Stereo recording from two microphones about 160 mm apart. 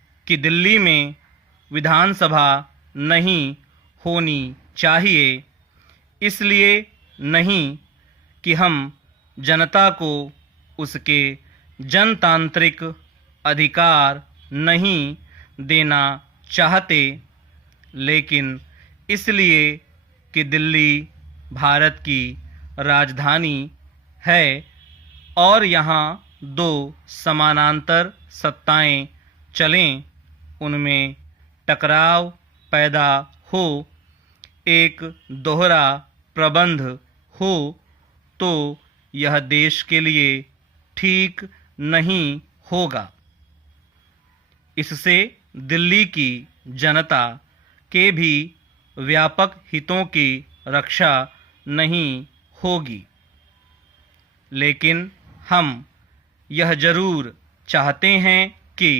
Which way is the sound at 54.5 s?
15° right (ahead or behind).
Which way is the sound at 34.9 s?
25° right (ahead or behind).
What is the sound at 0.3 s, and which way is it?
A man's voice, 15° right (ahead or behind).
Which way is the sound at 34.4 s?
15° right (ahead or behind).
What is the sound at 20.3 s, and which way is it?
Speech, 10° right (ahead or behind).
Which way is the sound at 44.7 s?
15° right (ahead or behind).